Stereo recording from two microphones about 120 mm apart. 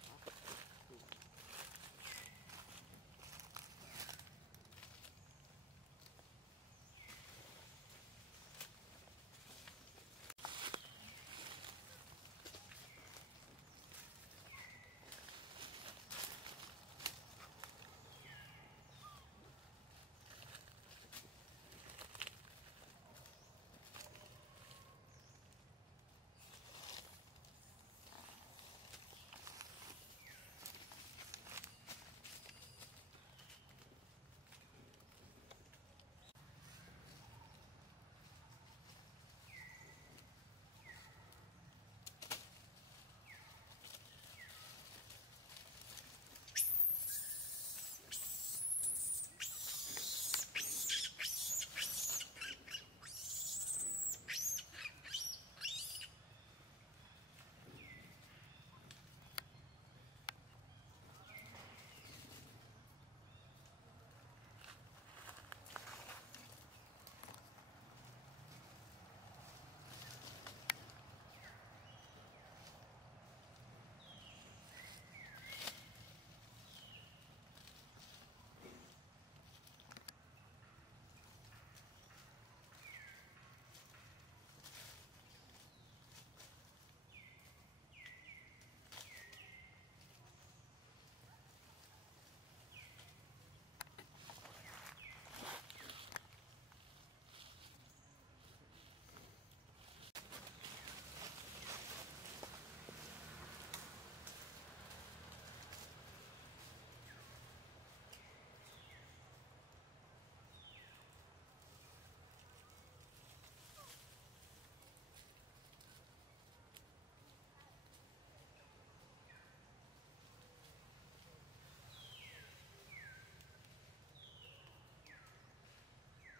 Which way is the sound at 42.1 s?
30° left (ahead or behind).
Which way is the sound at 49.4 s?
Centre (ahead or behind).